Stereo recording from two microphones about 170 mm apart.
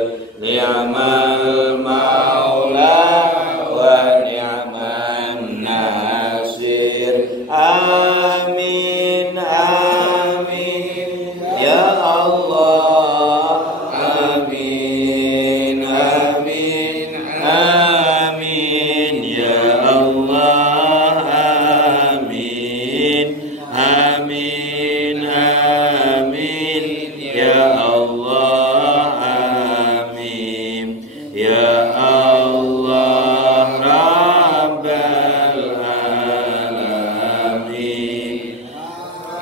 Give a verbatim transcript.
ni'mal maula wa ni'man nasir. Amin amin ya Allah, amin amin amin ya Allah, amin amin amin ya Allah, amin ya Allah Rabbal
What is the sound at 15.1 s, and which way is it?
Mantra, 25° right (ahead or behind).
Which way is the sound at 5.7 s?
40° right (ahead or behind).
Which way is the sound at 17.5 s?
30° right (ahead or behind).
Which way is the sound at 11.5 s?
20° right (ahead or behind).